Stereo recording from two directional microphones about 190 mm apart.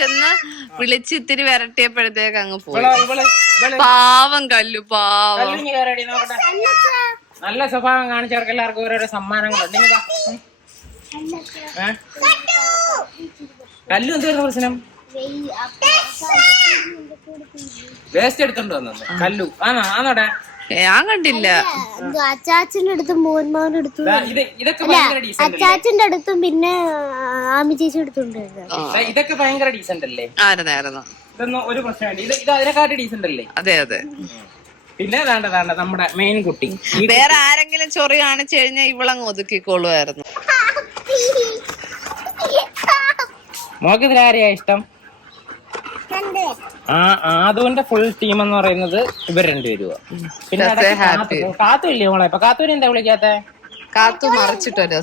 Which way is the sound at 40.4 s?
Centre (ahead or behind).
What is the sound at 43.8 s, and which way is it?
Speech, 45° left (ahead or behind).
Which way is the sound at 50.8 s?
10° left (ahead or behind).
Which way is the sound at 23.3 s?
Centre (ahead or behind).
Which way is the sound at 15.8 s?
40° right (ahead or behind).